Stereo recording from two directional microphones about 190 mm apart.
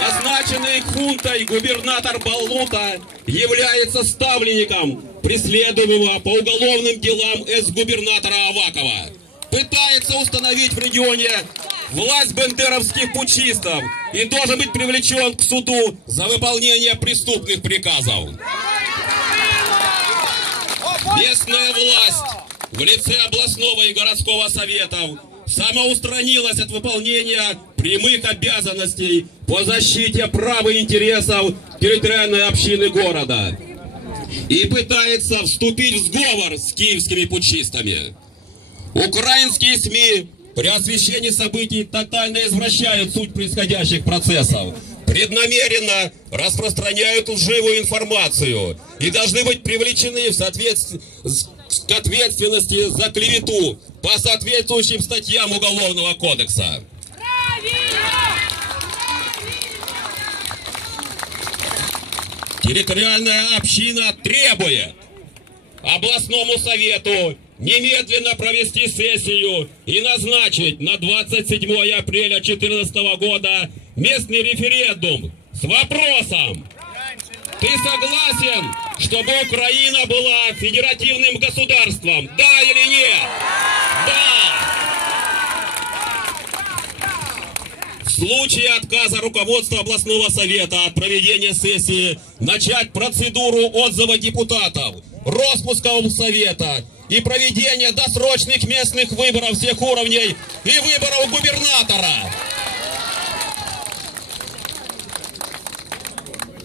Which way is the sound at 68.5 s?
35° left (ahead or behind).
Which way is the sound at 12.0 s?
10° right (ahead or behind).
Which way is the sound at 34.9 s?
35° left (ahead or behind).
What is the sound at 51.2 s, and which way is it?
Speech, centre (ahead or behind).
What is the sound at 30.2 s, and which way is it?
Speech, 5° right (ahead or behind).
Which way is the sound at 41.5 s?
45° right (ahead or behind).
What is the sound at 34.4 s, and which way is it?
A man's voice, 15° left (ahead or behind).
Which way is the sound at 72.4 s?
10° left (ahead or behind).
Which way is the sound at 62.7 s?
35° right (ahead or behind).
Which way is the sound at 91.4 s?
90° right.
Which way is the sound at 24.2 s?
35° right (ahead or behind).